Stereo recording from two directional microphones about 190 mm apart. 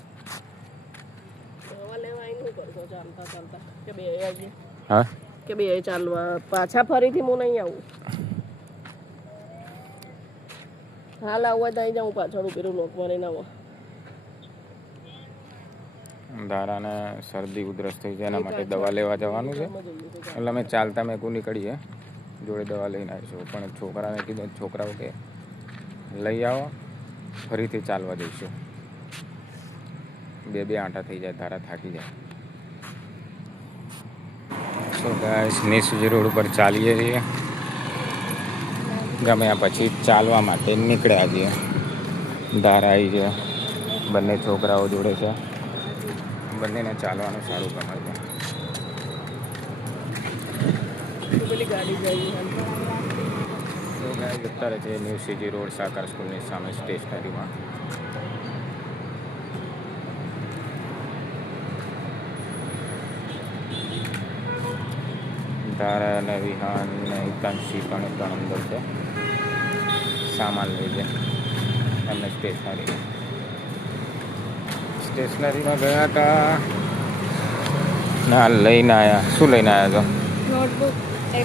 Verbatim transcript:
હા કે બે ચાલવા પાછા ફરીથી હું નહીં આવું. હાલ આવું તો અહીં જાઉં પાછળ પેલું લોકમાં લઈને આવો. દારાને શરદી ઉધરસ થઈ જાય એના માટે દવા લેવા જવાનું છે એટલે અમે ચાલતા મેં કોઈ નીકળીએ જોડે દવા લઈને આવીશું. પણ છોકરાને કીધું છોકરાઓ કે લઈ આવો ફરીથી ચાલવા જઈશું. બે બે આંટા થઈ જાય ધારા થાકી જાય. સો ગાઈસ નેસુજી રોડ ઉપર ચાલીએ છીએ. ગમ્યા પછી ચાલવા માટે નીકળ્યા છીએ. ધારા આવી છે બંને છોકરાઓ જોડે છે. બંનેને ચાલવાનું સારું ગમે છે. તો ગાઈસ અત્યારે છે ન્યૂ સીજી રોડ સાકાર સ્કૂલની સામે સ્ટેશનરીમાં. તારા અને વિહાન ને હિતાંશી પણ ત્રણ અંદર છે. સામાન લઈ જાય એમને સ્ટેશનરી સ્ટેશનરીમાં ગયા હતા ના લઈને આવ્યા. શું લઈને આવ્યા તો નોટબુક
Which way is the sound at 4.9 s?
20° right (ahead or behind).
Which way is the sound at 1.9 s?
40° left (ahead or behind).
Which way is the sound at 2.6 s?
40° left (ahead or behind).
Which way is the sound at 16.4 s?
10° left (ahead or behind).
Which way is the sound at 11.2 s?
20° left (ahead or behind).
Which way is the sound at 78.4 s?
Centre (ahead or behind).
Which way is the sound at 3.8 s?
35° left (ahead or behind).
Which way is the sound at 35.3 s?
5° right (ahead or behind).